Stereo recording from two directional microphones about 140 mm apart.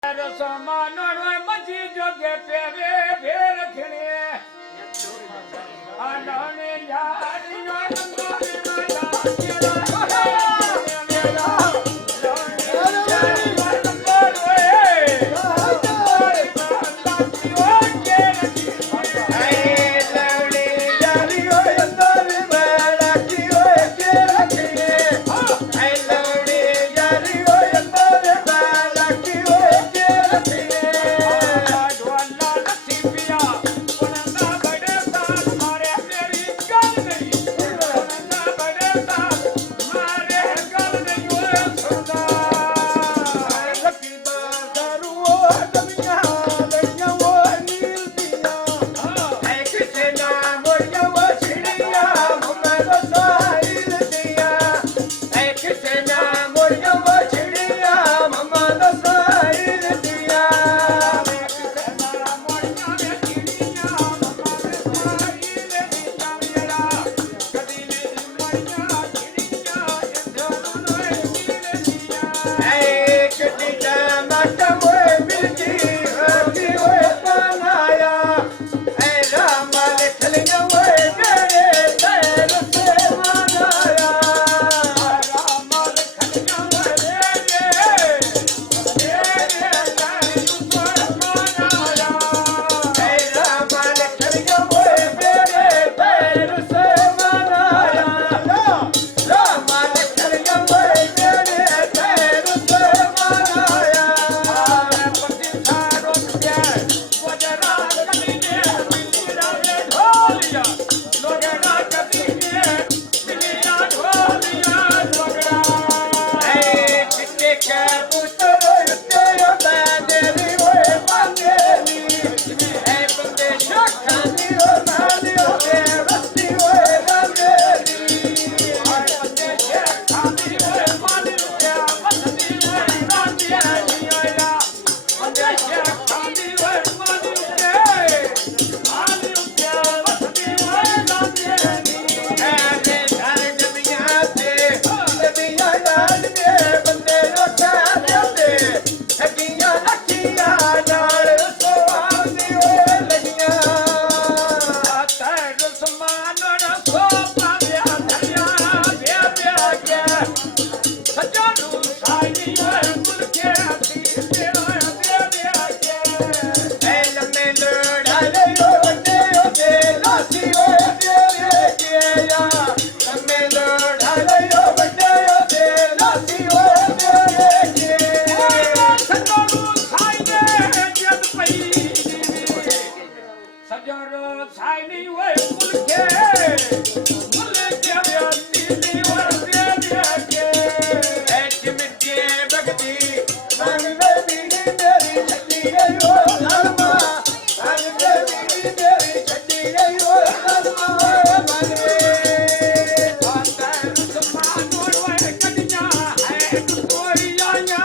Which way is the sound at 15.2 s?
10° left (ahead or behind).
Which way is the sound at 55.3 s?
10° left (ahead or behind).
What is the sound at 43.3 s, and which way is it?
Music, 15° left (ahead or behind).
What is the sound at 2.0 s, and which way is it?
Chant, 15° left (ahead or behind).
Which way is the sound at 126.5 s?
25° left (ahead or behind).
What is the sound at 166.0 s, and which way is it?
Music, 10° left (ahead or behind).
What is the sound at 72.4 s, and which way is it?
Music, 15° left (ahead or behind).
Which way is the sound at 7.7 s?
10° left (ahead or behind).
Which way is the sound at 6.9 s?
20° left (ahead or behind).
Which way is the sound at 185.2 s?
20° left (ahead or behind).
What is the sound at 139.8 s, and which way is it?
Music, 10° left (ahead or behind).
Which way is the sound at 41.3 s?
15° left (ahead or behind).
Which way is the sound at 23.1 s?
15° left (ahead or behind).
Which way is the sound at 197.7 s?
20° left (ahead or behind).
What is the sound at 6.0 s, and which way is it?
Music, 20° left (ahead or behind).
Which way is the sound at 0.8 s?
10° left (ahead or behind).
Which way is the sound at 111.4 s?
15° left (ahead or behind).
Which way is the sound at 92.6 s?
5° left (ahead or behind).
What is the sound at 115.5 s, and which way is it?
Music, 10° left (ahead or behind).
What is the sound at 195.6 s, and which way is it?
Music, 15° left (ahead or behind).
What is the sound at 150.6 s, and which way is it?
Music, 30° left (ahead or behind).